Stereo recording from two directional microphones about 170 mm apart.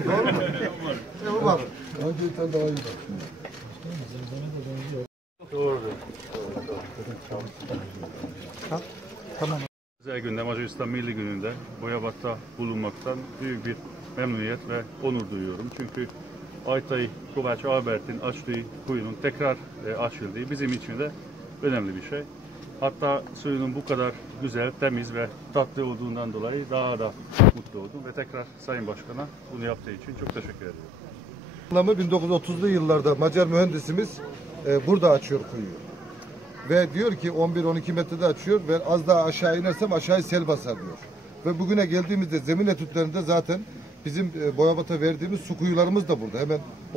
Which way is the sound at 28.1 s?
15° right (ahead or behind).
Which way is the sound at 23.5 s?
20° right (ahead or behind).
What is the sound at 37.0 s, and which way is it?
Speech, 10° right (ahead or behind).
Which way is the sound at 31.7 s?
10° right (ahead or behind).